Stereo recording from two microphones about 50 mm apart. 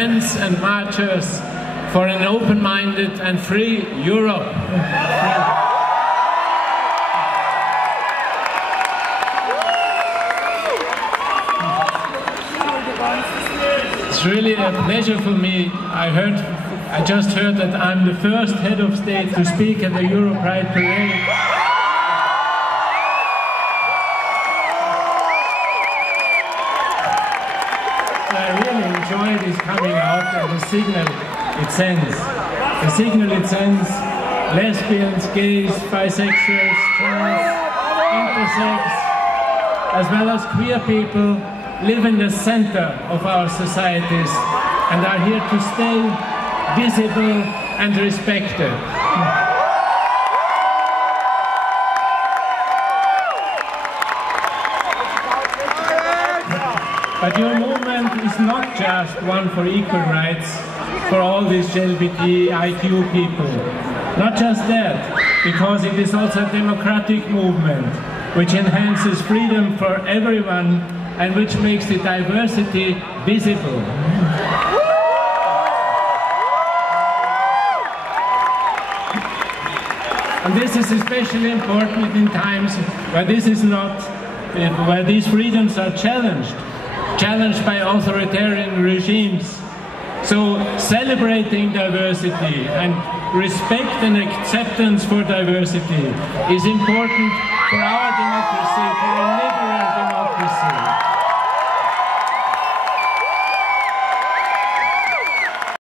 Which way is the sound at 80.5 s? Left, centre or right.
Right.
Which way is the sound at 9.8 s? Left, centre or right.
Right.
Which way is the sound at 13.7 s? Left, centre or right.
Right.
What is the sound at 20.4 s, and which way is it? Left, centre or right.
Speech, centre.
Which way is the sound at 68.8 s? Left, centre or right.
Right.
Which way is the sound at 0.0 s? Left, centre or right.
Right.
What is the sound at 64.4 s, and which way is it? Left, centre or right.
A man's voice, right.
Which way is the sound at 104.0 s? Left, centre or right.
Centre.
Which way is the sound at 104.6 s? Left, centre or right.
Right.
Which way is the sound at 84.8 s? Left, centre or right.
Right.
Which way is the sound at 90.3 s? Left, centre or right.
Right.